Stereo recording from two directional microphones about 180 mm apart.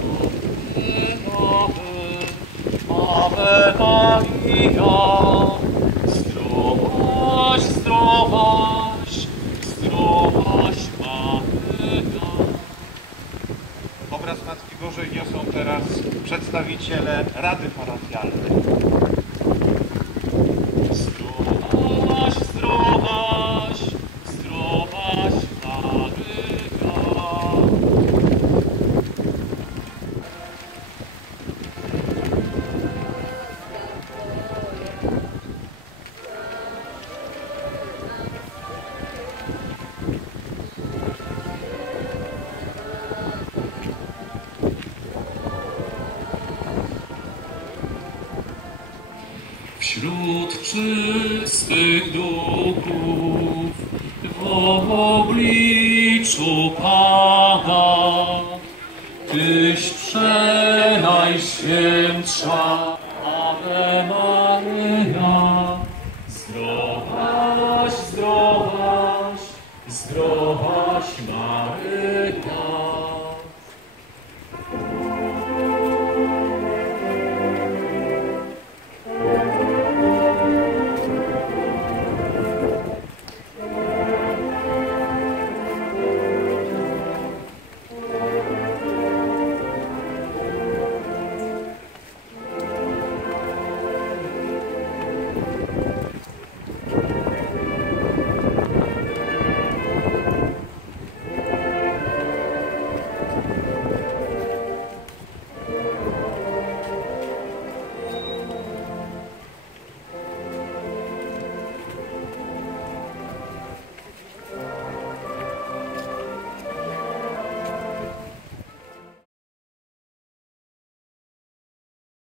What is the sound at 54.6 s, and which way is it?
Chant, 60° left (ahead or behind).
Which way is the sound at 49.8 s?
55° left (ahead or behind).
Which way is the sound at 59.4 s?
45° right (ahead or behind).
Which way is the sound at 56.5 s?
50° left (ahead or behind).